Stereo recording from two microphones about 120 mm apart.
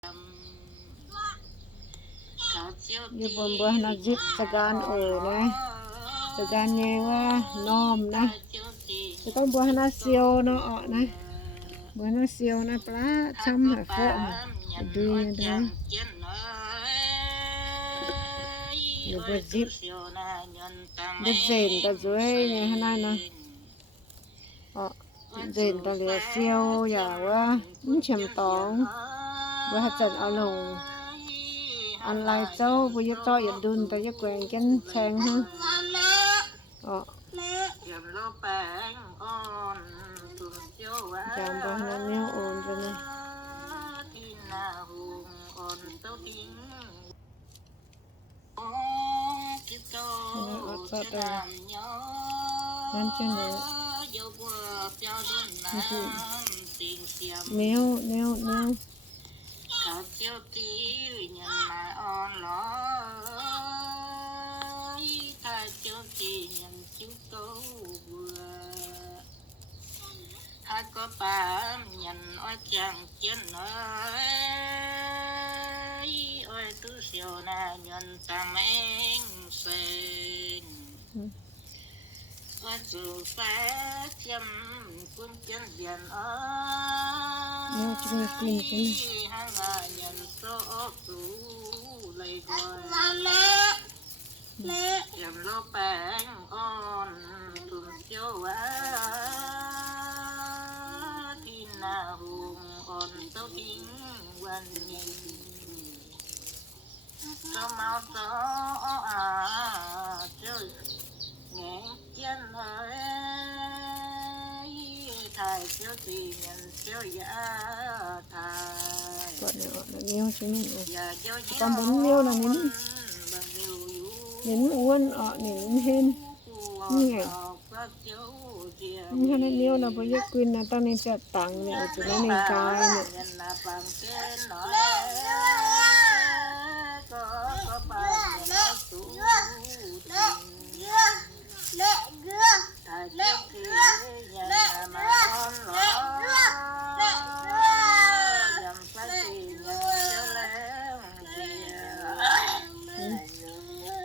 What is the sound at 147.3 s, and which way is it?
Cat, 25° right (ahead or behind).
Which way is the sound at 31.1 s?
40° right (ahead or behind).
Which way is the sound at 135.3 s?
40° right (ahead or behind).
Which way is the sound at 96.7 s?
25° right (ahead or behind).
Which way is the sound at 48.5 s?
25° right (ahead or behind).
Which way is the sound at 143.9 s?
15° right (ahead or behind).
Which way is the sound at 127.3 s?
15° right (ahead or behind).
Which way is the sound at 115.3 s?
20° right (ahead or behind).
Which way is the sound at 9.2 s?
50° left (ahead or behind).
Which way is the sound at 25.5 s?
45° left (ahead or behind).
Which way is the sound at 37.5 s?
40° right (ahead or behind).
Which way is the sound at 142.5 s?
15° right (ahead or behind).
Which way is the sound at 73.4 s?
20° right (ahead or behind).